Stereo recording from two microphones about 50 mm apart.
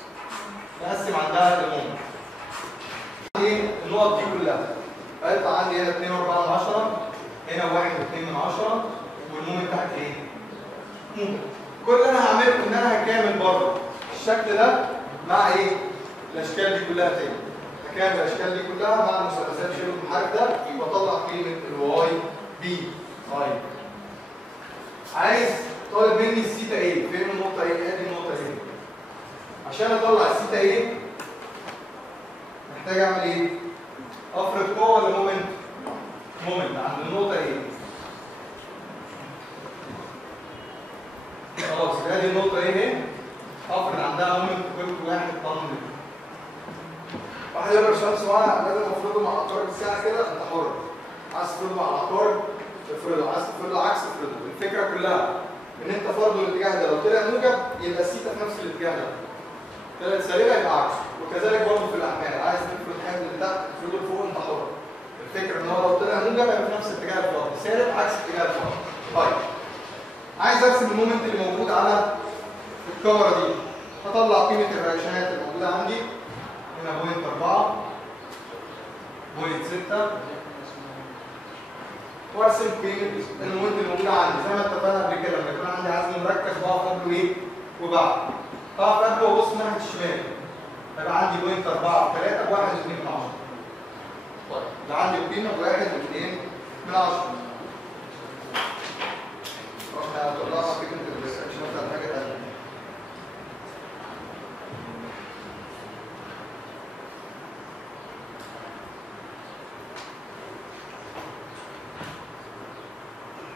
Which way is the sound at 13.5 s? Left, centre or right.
Centre.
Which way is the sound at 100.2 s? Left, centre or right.
Centre.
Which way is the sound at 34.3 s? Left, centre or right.
Centre.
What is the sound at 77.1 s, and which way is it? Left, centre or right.
A man's voice, centre.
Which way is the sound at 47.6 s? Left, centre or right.
Centre.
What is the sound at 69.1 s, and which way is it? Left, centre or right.
Bow-wow, centre.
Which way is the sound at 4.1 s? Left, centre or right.
Centre.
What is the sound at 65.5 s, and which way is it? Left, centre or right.
A man's voice, centre.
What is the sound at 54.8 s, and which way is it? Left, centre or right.
A man's voice, centre.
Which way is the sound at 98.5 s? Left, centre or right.
Centre.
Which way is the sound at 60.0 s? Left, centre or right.
Centre.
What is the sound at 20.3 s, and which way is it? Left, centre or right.
A man's voice, centre.